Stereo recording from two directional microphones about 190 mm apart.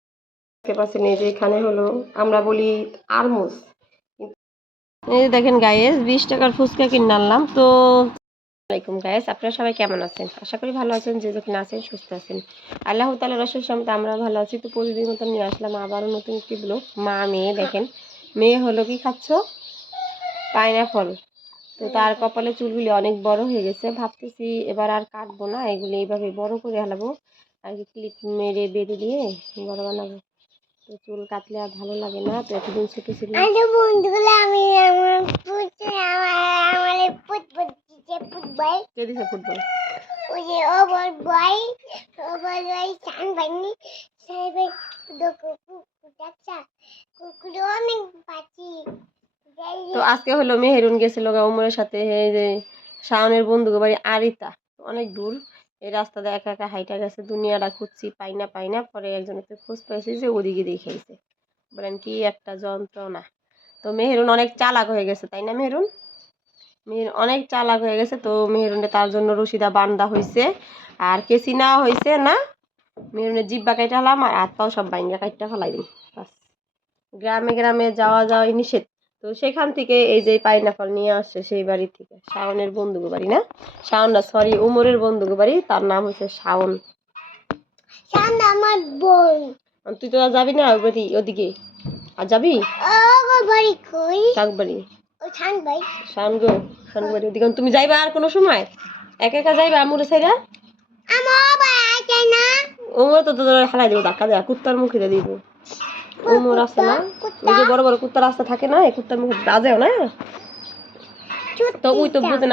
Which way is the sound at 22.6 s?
10° right (ahead or behind).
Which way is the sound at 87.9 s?
5° left (ahead or behind).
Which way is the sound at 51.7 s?
10° right (ahead or behind).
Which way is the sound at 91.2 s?
20° left (ahead or behind).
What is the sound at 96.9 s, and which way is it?
A child's voice, 5° left (ahead or behind).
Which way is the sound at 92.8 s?
Centre (ahead or behind).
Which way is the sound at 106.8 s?
15° left (ahead or behind).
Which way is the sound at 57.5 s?
10° right (ahead or behind).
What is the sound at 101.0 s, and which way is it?
A child's voice, centre (ahead or behind).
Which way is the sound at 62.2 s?
10° right (ahead or behind).